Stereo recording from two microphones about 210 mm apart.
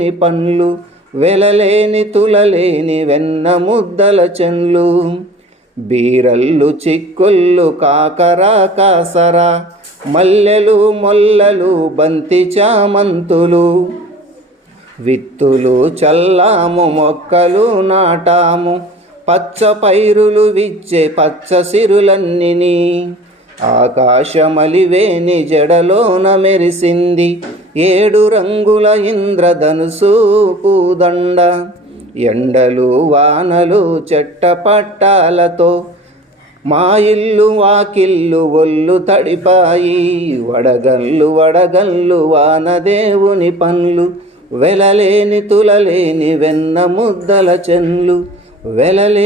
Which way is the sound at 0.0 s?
30° right (ahead or behind).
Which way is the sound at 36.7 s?
30° right (ahead or behind).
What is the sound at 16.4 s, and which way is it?
Speech, 30° right (ahead or behind).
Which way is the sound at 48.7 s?
30° right (ahead or behind).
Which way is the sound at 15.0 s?
30° right (ahead or behind).